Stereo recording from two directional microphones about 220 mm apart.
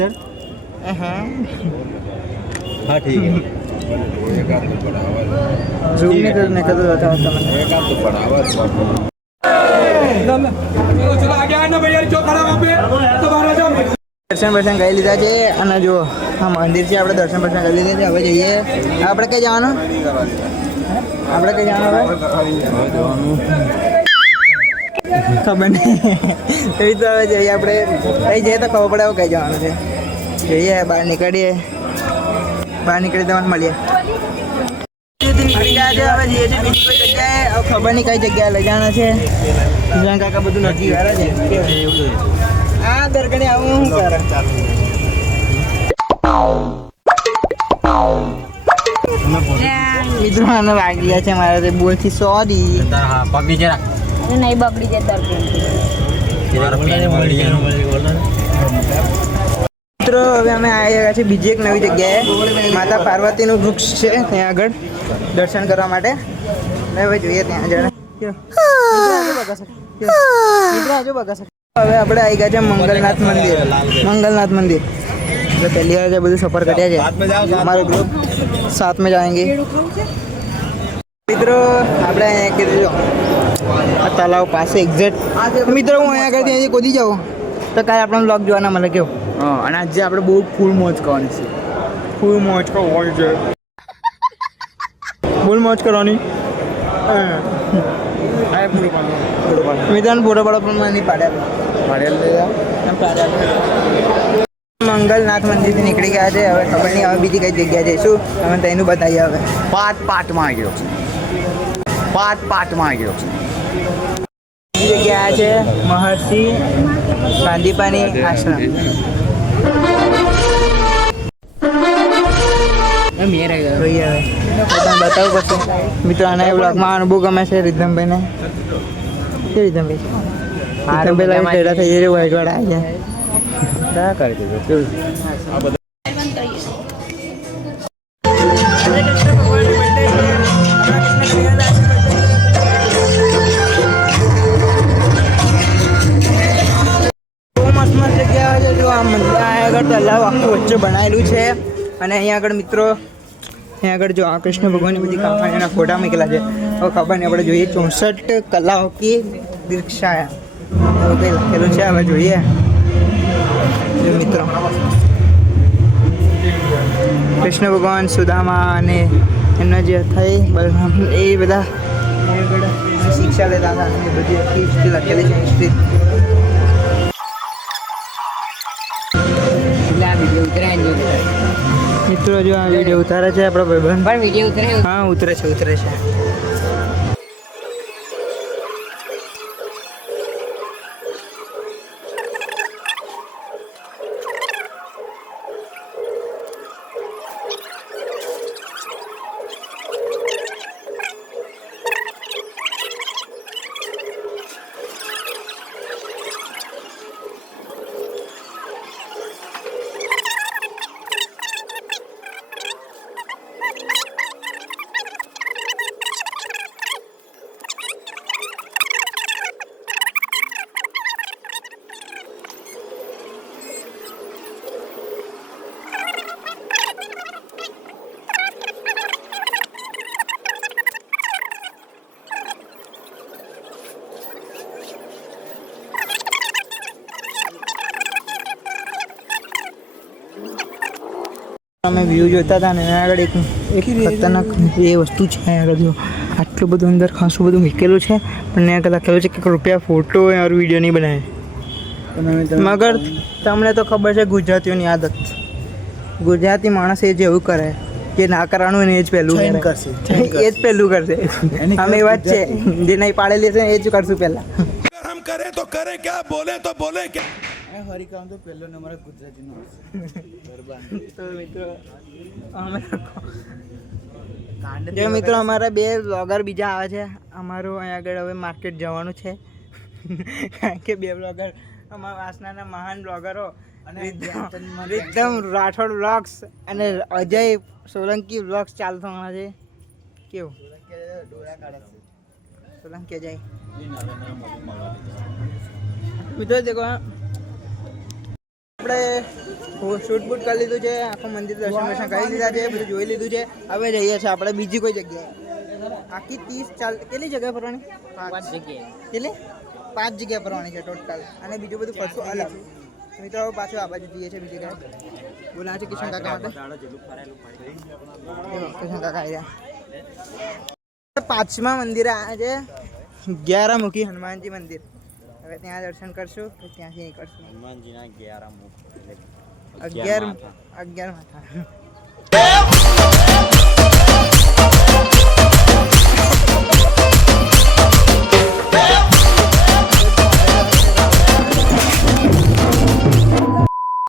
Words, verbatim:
हाँ हाँ ठीक है। जूम नहीं करने का तो बताओ एक हाथ तो बढ़ावा चला गया ना भैया जो खड़ा वहां पे तो बाहर जाओ। दर्शन दर्शन કરી લીધા છે અને જો આ મંદિર છે આપણે દર્શન દર્શન કરી લીધા છે હવે જઈએ આપણે કઈ જવાનું આપણે કઈ જવાનું હવે ખબર નહીં કઈ તો હવે જઈએ આપણે કઈ જઈએ તો ખબર પડે કઈ જવાનું છે જઈએ બહાર નીકળીએ બહાર નીકળી તમને મળીએ નીકળી ગયા છે હવે જઈએ છીએ બીજી કોઈ જગ્યાએ હવે ખબર નહીં કઈ જગ્યાએ લઈ જવાના છે વિજ્ઞાન કાકા બધું નક્કી કરે છે આ દરગણે આવું શું કરે મિત્રો આને વાગી ગયા છે મારા બોલથી સોરી પગ નીચે રાખ નહીં બગડી જાય મિત્રો હવે અમે આવ્યા છીએ બીજી એક નવી જગ્યાએ માતા પાર્વતીનું વૃક્ષ છે ત્યાં આગળ દર્શન કરવા માટે હવે જોઈએ ત્યાં જણે મિત્રો આજુ બગા હવે આપણે આવી ગયા છે મંગલનાથ મંદિર મંગલનાથ મંદિર તો પહેલી વાર બધું સફર કર્યા છે અમારો ગ્રુપ સાથ में जाएंगे મિત્રો આપણે અહીંયા કીધું આ તલાવ પાસે એક્ઝેક્ટ મિત્રો હું અહીંયા આગળ ત્યાંથી કૂદી જાઉં તો કાલે આપણને બ્લોગ જોવાના મળે કેવું હા અને આજે આપણે બહુ ફૂલ મોજ કરવાની છે ફૂલ મોજ કરવાની છે ફૂલ મોજ કરવાની હા મિત્રોને ફોટો પાડો પણ મને નહીં પાડ્યા પાડ્યા પાડ્યા મંગલનાથ મંદિરથી નીકળી ગયા છે હવે ખબર નહીં હવે બીજી કઈ જગ્યા જઈશું અમે તેનું બતાવીએ હવે પાટ પાટમાં આવી ગયો છે પાટ પાટમાં આવી ગયો છે બીજી જગ્યા છે મહર્ષિ સાંદીપાની આશ્રમ બતાવું પછી મિત્રો આના બ્લોગમાં અનુભવ ગમે છે રીધમભાઈને કે રીધમભાઈ રીધમભાઈ ભેડા થઈ જાય વાઈટ વાળા આવી જાય કરી દીધું મસ્ત મસ્ત જગ્યા છે જો આ મંદિર આગળ તલાવ આખું વચ્ચે બનાવેલું છે અને અહીંયા આગળ મિત્રો અહીંયા આગળ જો આ કૃષ્ણ ભગવાનની બધી કામના ફોટા મૂકેલા છે હવે ખબર નહીં આપણે જોઈએ ચોસઠ કલાઓ કી દીક્ષા એવું કંઈ લખેલું છે હવે જોઈએ મિત્રો કૃષ્ણ ભગવાન સુદામા અને એમના જે થઈ બલરામ એ બધા શિક્ષા લેતા હતા એ બધી આખી હિસ્ટ્રી લખેલી છે હિસ્ટ્રી મિત્રો જો આ વિડીયો ઉતારે છે આપણા ભાઈબંધ પણ વિડીયો ઉતરે હા ઉતરે છે ઉતરે છે અમે વ્યૂ જોતા હતા ને આગળ એક એક ખતરનાક એ વસ્તુ છે આગળ જો આટલું બધું અંદર ખાસું બધું મૂકેલું છે પણ ત્યાં કદાચ કહેલું છે કે રૂપિયા ફોટો और વિડીયો નહીં બનાવે મગર તમને તો ખબર છે ગુજરાતીઓની આદત ગુજરાતી માણસ એ જેવું કરે જે ના કરવાનું એને એ જ પહેલું કરશે એ જ પહેલું કરશે અમે એ વાત છે જે નહીં પાડેલી છે એ જ કરશું પહેલાં हम करे तो करे क्या बोले तो बोले क्या હરિકામ તો પહેલો નંબર ગુજરાતીનો તો મિત્રો અમે જો મિત્રો અમારા બે બ્લોગર બીજા આવે છે અમારું અહીંયા આગળ હવે માર્કેટ જવાનું છે કારણ કે બે બ્લોગર અમારા વાસનાના મહાન બ્લોગરો રીતમ રાઠોડ બ્લોગ્સ અને અજય સોલંકી બ્લોગ્સ ચાલુ થવાના છે કેવું સોલંકી અજય મિત્રો દેખો આપણે શૂટ બૂટ કરી લીધું છે આખું મંદિર દર્શન દર્શન કરી લીધા છે બધું જોઈ લીધું છે હવે જઈએ છીએ આપણે બીજી કોઈ જગ્યાએ આખી ત્રીસ ચાલ કેટલી જગ્યાએ ફરવાની પાંચ જગ્યાએ કેટલી પાંચ જગ્યાએ ફરવાની છે ટોટલ અને બીજું બધું ફરશું અલગ મિત્રો પાછું આ બાજુ જઈએ છીએ બીજી જગ્યાએ બોલાવે છે કિશન કાકા માટે કિશન કાકા આવ્યા પાંચમા મંદિરે આવ્યા છે ગ્યારામુખી હનુમાનજી મંદિર હવે ત્યાં દર્શન કરશું તો ત્યાંથી નીકળશું હનુમાનજીના અગિયાર મુખ અગિયાર અગિયાર માથા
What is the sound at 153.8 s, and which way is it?
Speech, 40° right (ahead or behind).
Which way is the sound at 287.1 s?
40° right (ahead or behind).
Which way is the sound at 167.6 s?
5° right (ahead or behind).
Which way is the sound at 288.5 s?
10° right (ahead or behind).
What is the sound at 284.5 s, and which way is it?
Speech, 15° left (ahead or behind).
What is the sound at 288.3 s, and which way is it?
Speech, 20° right (ahead or behind).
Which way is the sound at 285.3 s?
25° right (ahead or behind).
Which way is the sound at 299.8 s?
15° left (ahead or behind).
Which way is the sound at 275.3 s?
15° right (ahead or behind).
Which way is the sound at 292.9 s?
5° left (ahead or behind).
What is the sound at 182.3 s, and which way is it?
Speech, 30° right (ahead or behind).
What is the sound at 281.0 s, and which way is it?
Speech, 45° left (ahead or behind).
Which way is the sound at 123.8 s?
10° left (ahead or behind).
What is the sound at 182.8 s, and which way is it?
Speech, 15° right (ahead or behind).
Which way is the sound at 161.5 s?
10° left (ahead or behind).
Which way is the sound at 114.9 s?
10° left (ahead or behind).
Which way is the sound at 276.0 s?
Centre (ahead or behind).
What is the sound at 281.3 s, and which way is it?
Speech, 25° left (ahead or behind).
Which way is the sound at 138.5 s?
20° left (ahead or behind).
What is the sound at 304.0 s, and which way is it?
Speech, 20° right (ahead or behind).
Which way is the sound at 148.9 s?
10° right (ahead or behind).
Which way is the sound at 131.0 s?
10° right (ahead or behind).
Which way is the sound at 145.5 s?
45° left (ahead or behind).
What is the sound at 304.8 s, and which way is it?
Speech, 20° left (ahead or behind).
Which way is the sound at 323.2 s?
25° right (ahead or behind).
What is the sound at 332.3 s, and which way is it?
Music, centre (ahead or behind).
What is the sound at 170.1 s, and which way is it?
Speech, 15° right (ahead or behind).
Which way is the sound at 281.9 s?
5° left (ahead or behind).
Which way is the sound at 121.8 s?
Centre (ahead or behind).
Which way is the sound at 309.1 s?
15° left (ahead or behind).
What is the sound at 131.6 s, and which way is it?
Speech, 15° right (ahead or behind).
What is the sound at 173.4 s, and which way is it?
Speech, 10° left (ahead or behind).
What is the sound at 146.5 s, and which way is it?
Music, 30° right (ahead or behind).